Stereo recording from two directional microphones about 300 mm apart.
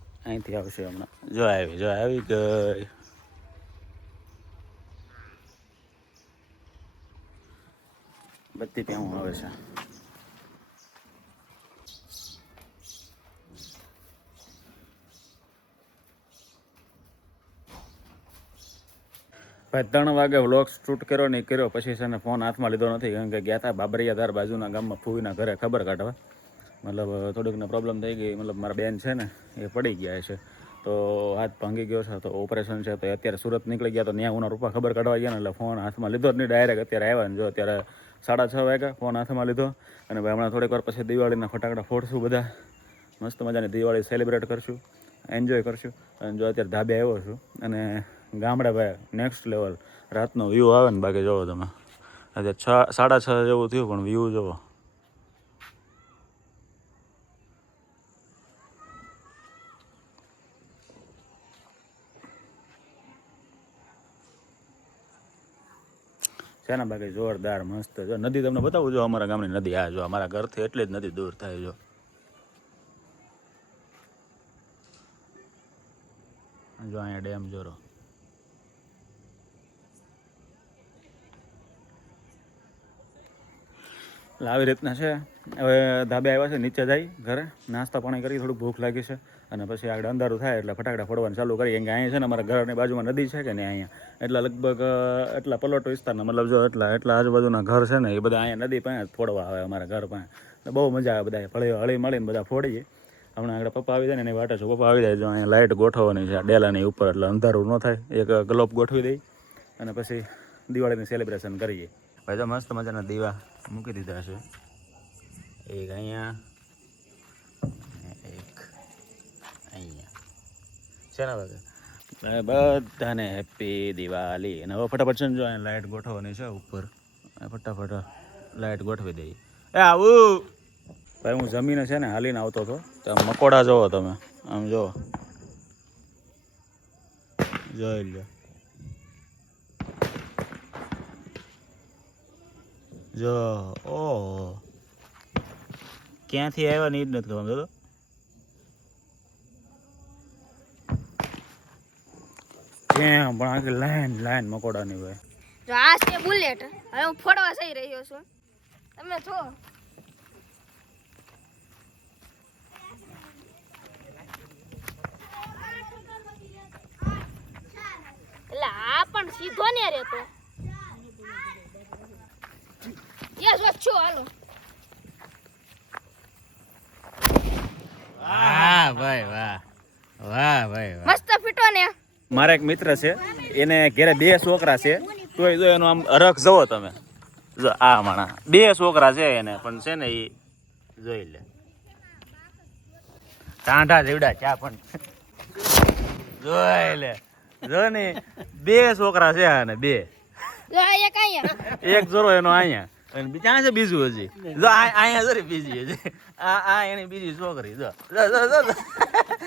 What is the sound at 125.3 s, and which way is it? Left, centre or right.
Speech, centre.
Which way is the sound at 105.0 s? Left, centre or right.
Centre.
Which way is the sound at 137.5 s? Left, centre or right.
Centre.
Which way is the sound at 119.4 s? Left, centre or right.
Centre.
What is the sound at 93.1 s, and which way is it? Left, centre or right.
Speech, centre.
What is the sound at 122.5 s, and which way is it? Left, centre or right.
Speech, centre.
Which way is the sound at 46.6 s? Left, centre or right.
Centre.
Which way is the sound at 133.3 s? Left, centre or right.
Centre.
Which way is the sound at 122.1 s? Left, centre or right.
Centre.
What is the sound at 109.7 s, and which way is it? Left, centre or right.
Speech, centre.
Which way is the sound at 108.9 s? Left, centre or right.
Centre.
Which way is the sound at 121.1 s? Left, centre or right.
Centre.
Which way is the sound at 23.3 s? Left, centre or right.
Centre.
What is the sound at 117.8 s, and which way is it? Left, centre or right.
Horse, centre.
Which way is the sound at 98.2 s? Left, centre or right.
Centre.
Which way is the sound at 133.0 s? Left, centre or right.
Centre.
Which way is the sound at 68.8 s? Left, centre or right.
Centre.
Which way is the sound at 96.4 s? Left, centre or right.
Centre.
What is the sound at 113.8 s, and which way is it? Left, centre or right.
Speech, centre.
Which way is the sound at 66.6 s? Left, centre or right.
Centre.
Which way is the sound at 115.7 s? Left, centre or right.
Centre.